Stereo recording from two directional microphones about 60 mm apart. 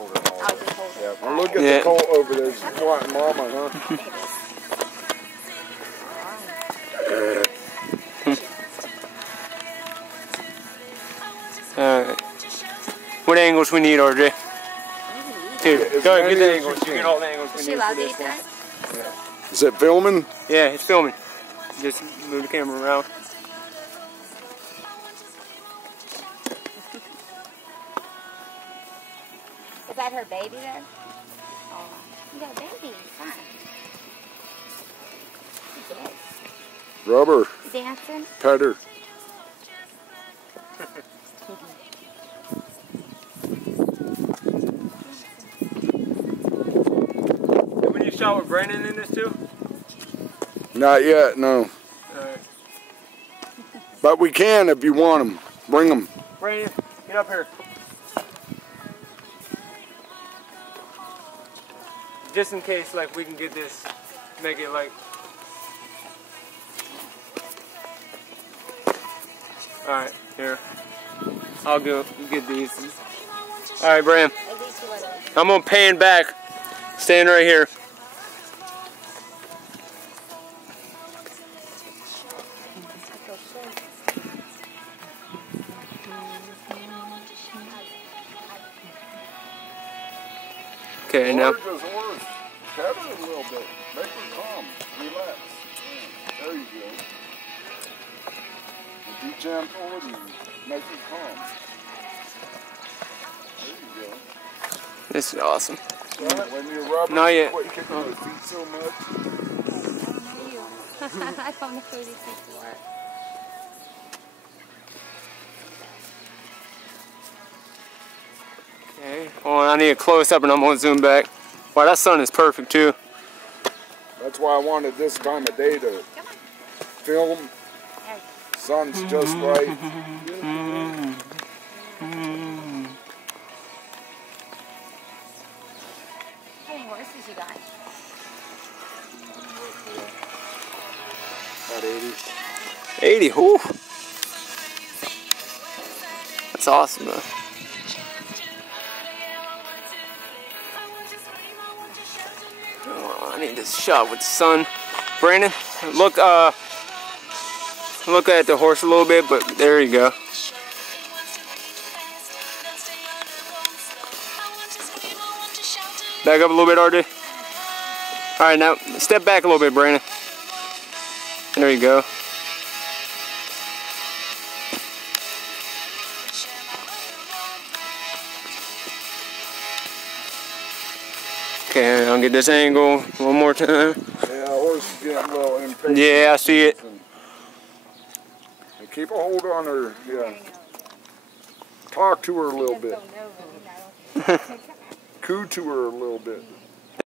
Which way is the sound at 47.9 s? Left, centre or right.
Left.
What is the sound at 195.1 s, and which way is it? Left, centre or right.
Speech, left.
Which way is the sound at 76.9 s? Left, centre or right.
Centre.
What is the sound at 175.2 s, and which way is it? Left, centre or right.
Music, centre.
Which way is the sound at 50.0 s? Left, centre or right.
Left.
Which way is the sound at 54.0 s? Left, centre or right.
Centre.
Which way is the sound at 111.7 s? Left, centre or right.
Left.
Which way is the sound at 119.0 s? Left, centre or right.
Centre.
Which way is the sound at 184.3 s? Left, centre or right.
Centre.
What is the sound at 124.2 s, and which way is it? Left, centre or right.
Speech, right.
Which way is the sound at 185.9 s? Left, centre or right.
Centre.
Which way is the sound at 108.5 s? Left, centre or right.
Left.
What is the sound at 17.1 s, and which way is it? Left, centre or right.
Speech, left.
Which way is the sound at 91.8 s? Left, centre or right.
Left.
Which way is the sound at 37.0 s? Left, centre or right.
Left.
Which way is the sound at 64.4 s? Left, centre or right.
Left.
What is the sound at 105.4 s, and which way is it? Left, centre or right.
Speech, centre.